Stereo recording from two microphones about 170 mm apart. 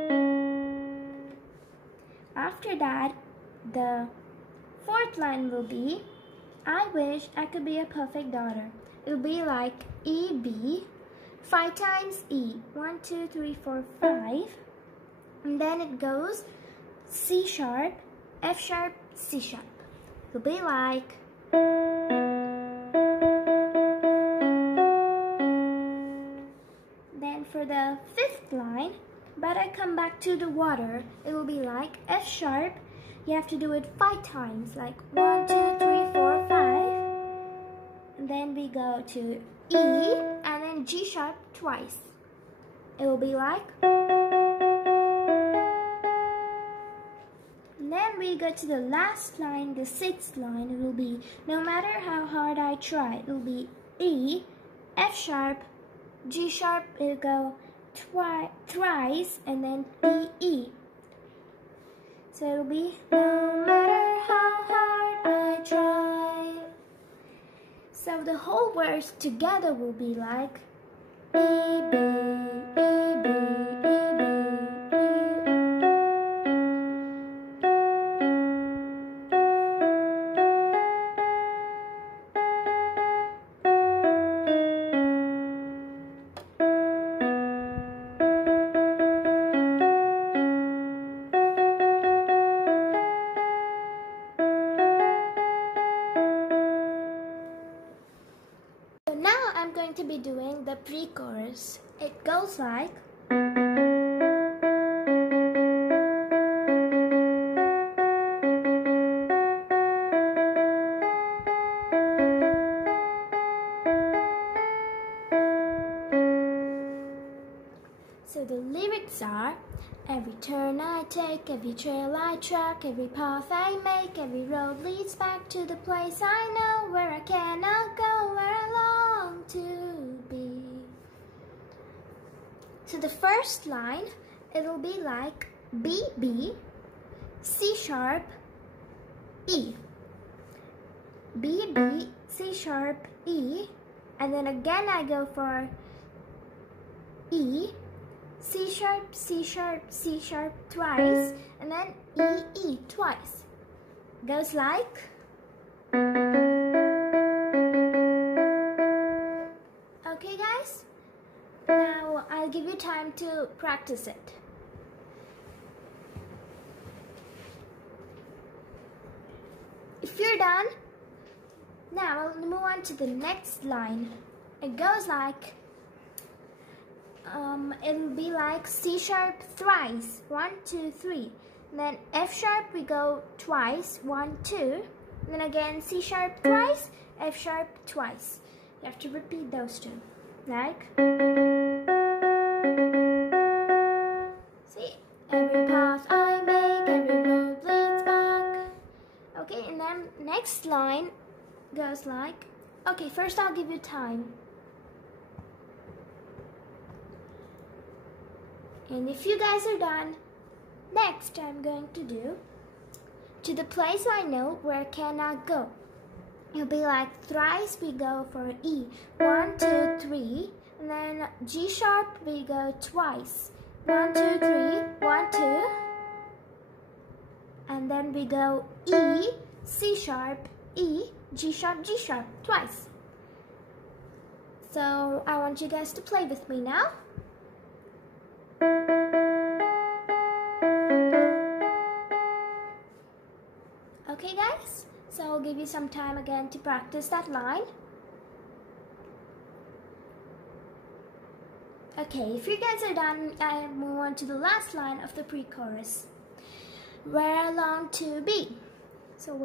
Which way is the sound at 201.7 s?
25° left (ahead or behind).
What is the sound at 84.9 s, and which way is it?
Music, 30° right (ahead or behind).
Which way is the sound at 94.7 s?
30° right (ahead or behind).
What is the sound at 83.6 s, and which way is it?
Keyboard, 30° right (ahead or behind).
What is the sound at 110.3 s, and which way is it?
Music, 15° right (ahead or behind).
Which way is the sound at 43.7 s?
25° right (ahead or behind).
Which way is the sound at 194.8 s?
20° left (ahead or behind).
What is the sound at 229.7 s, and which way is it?
A woman's voice, 15° left (ahead or behind).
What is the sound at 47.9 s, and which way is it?
A woman's voice, 15° left (ahead or behind).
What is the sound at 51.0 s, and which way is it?
A woman's voice, 15° left (ahead or behind).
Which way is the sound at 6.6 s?
10° left (ahead or behind).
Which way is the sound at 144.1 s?
15° left (ahead or behind).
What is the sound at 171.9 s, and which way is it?
A child's voice, 20° left (ahead or behind).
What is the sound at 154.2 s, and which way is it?
A child's voice, 20° left (ahead or behind).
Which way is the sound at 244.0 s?
25° left (ahead or behind).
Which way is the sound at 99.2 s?
25° left (ahead or behind).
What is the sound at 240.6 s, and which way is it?
Music, 15° right (ahead or behind).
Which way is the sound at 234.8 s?
25° left (ahead or behind).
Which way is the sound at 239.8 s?
60° left (ahead or behind).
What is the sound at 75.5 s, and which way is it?
Music, 30° right (ahead or behind).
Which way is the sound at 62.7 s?
15° left (ahead or behind).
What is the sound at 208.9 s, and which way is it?
A woman's voice, 20° left (ahead or behind).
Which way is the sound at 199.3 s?
25° left (ahead or behind).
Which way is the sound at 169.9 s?
20° left (ahead or behind).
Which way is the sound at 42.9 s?
15° left (ahead or behind).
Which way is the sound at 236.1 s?
20° left (ahead or behind).